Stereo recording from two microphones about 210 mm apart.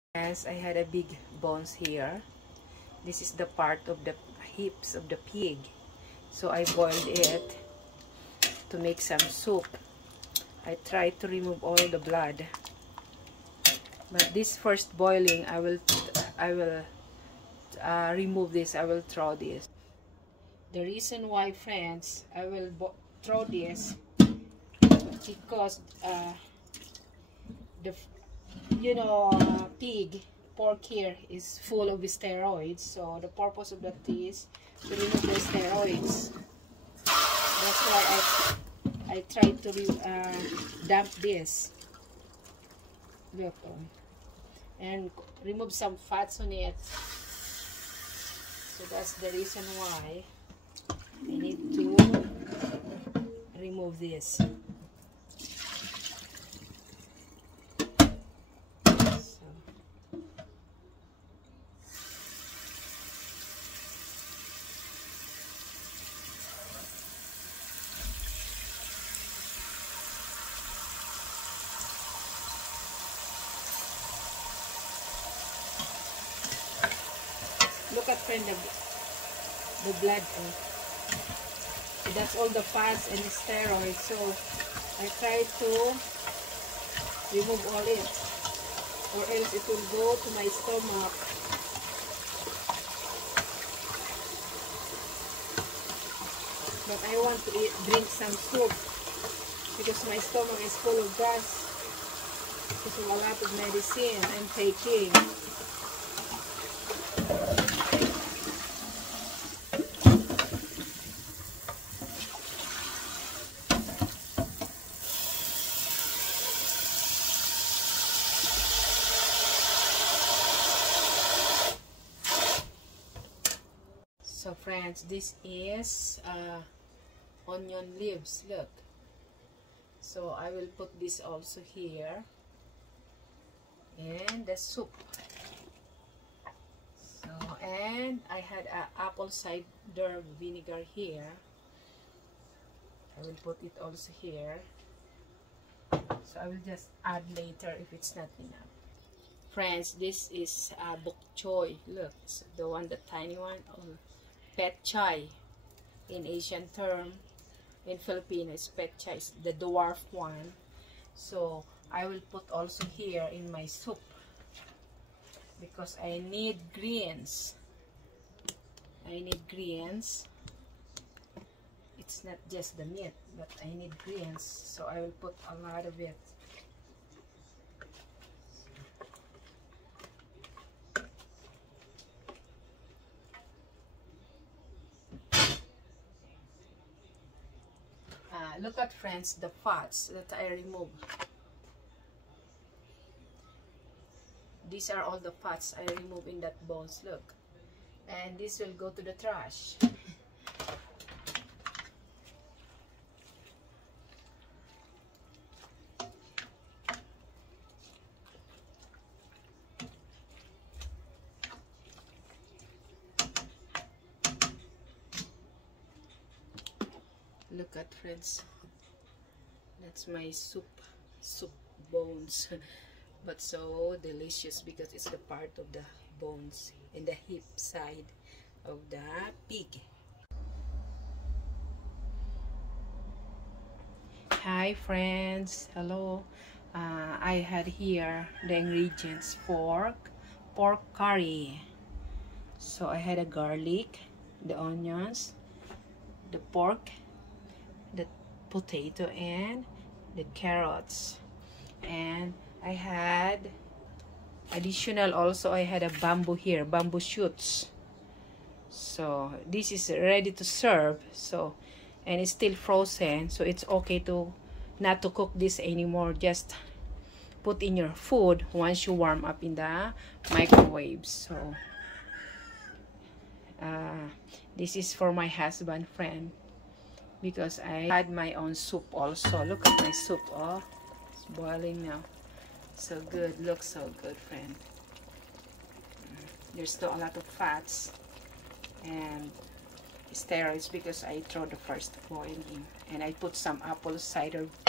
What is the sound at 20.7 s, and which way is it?
A woman's voice, 30° right (ahead or behind).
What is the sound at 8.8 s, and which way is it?
Speech, 5° left (ahead or behind).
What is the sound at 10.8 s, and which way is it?
Speech, 5° left (ahead or behind).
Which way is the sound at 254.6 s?
Centre (ahead or behind).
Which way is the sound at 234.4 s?
Centre (ahead or behind).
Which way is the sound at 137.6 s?
15° left (ahead or behind).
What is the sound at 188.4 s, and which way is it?
A woman's voice, 5° left (ahead or behind).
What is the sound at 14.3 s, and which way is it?
A woman's voice, 5° left (ahead or behind).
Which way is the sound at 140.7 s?
25° left (ahead or behind).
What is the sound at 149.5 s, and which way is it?
A woman's voice, 25° left (ahead or behind).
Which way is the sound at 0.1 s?
10° left (ahead or behind).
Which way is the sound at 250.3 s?
Centre (ahead or behind).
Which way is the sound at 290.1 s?
Centre (ahead or behind).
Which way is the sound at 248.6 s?
Centre (ahead or behind).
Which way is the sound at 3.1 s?
10° left (ahead or behind).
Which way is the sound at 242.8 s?
5° left (ahead or behind).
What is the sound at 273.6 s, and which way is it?
Speech, centre (ahead or behind).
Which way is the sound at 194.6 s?
20° left (ahead or behind).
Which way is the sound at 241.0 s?
Centre (ahead or behind).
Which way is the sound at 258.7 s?
5° left (ahead or behind).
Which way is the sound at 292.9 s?
Centre (ahead or behind).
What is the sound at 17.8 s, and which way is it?
A woman's voice, 10° left (ahead or behind).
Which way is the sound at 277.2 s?
5° left (ahead or behind).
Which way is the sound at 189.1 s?
15° left (ahead or behind).